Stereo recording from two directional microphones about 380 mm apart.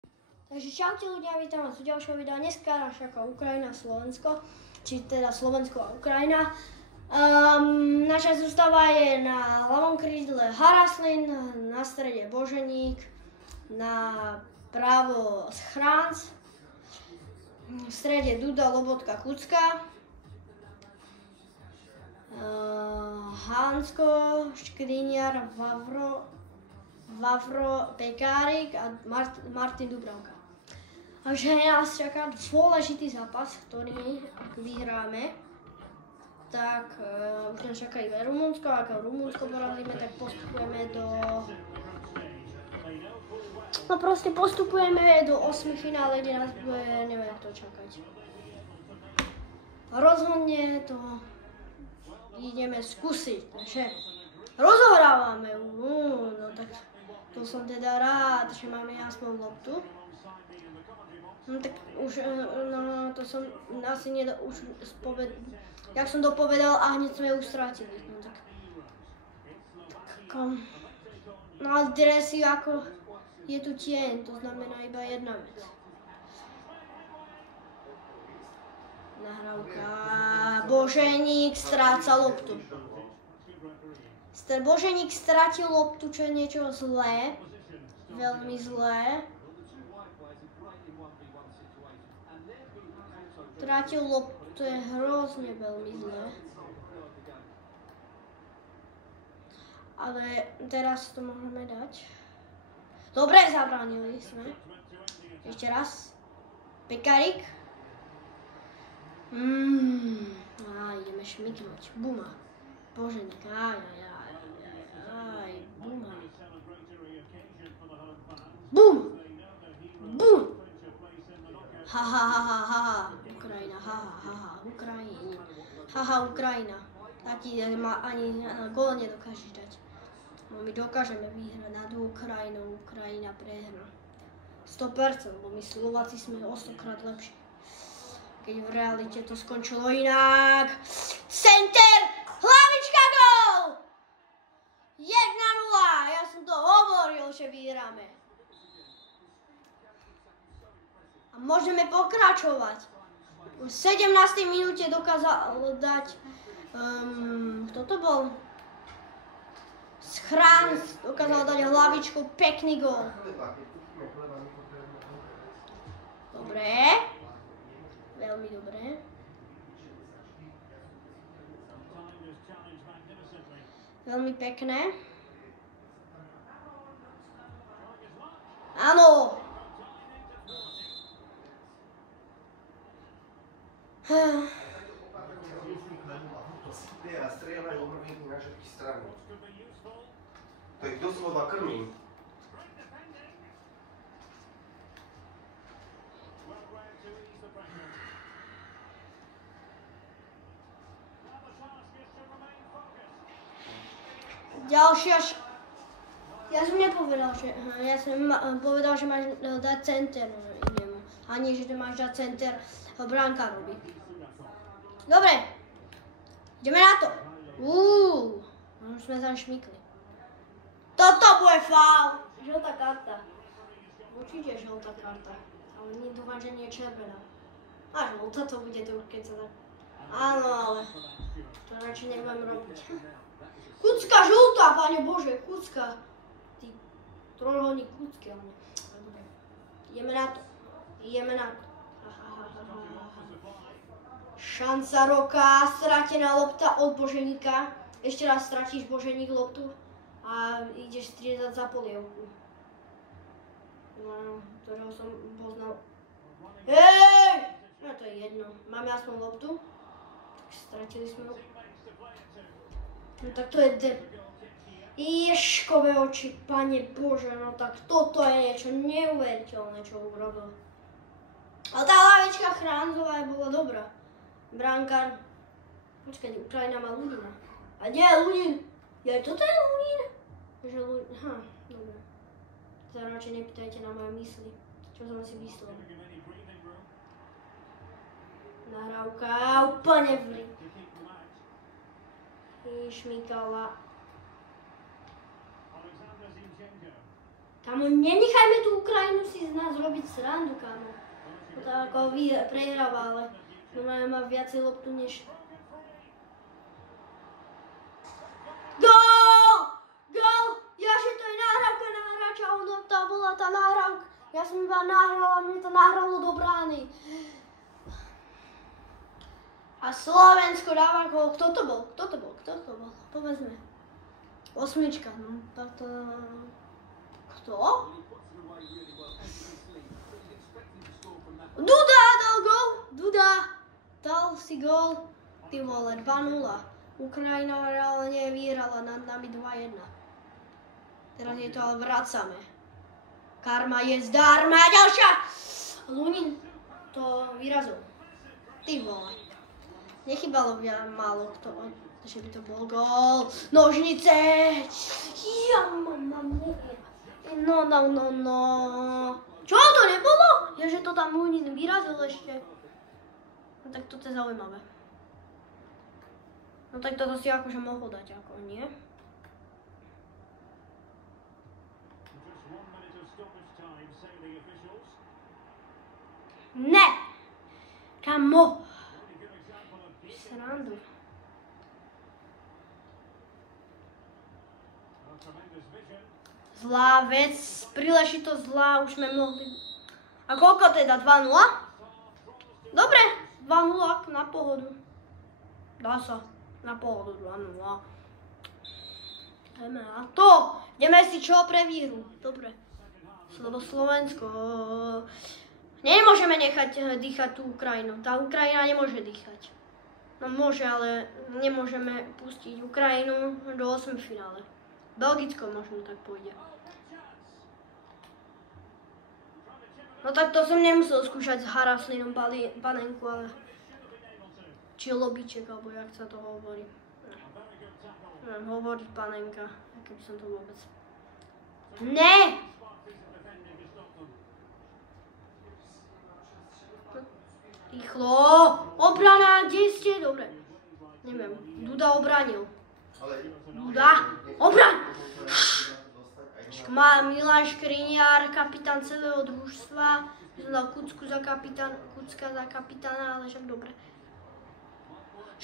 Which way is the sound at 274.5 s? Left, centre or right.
Centre.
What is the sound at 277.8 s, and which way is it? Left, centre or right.
A woman's voice, centre.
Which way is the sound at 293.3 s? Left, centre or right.
Centre.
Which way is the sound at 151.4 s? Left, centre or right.
Centre.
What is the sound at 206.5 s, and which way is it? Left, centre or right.
A woman's voice, centre.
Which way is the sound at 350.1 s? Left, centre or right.
Centre.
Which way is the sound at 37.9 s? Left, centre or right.
Centre.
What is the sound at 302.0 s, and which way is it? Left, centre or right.
A woman's voice, centre.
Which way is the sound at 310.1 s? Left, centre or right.
Centre.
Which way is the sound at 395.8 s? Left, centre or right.
Centre.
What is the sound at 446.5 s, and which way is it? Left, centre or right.
A woman's voice, centre.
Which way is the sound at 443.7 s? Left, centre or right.
Centre.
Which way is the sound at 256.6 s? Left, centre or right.
Centre.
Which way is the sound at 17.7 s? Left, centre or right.
Centre.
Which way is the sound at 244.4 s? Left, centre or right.
Centre.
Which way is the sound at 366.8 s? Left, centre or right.
Centre.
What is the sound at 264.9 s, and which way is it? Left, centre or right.
A woman's voice, centre.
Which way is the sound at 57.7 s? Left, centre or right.
Centre.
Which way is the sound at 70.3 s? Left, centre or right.
Centre.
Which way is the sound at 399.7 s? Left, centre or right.
Centre.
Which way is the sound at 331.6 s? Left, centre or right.
Centre.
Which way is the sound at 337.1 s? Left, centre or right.
Centre.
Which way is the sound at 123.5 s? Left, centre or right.
Centre.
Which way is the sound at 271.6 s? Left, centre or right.
Centre.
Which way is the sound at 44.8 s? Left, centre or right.
Centre.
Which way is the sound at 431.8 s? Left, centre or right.
Centre.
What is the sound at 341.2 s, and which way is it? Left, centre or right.
A woman's voice, centre.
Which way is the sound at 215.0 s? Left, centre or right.
Centre.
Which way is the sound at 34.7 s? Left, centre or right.
Centre.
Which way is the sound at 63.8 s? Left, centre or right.
Centre.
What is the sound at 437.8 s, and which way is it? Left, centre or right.
A woman's voice, centre.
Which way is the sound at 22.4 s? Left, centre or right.
Centre.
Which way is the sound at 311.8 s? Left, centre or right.
Centre.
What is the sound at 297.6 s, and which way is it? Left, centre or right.
A woman's voice, centre.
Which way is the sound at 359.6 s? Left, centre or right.
Centre.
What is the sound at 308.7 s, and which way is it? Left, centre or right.
Singing, centre.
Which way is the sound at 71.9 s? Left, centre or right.
Centre.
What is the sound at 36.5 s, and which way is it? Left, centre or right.
A woman's voice, centre.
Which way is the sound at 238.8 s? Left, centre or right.
Centre.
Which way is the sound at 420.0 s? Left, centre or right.
Centre.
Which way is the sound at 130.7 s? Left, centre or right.
Centre.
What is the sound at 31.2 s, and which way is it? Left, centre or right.
A woman's voice, centre.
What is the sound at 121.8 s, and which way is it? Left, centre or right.
A woman's voice, centre.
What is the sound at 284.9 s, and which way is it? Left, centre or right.
A woman's voice, centre.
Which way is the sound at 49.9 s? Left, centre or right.
Centre.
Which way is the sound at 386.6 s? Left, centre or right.
Centre.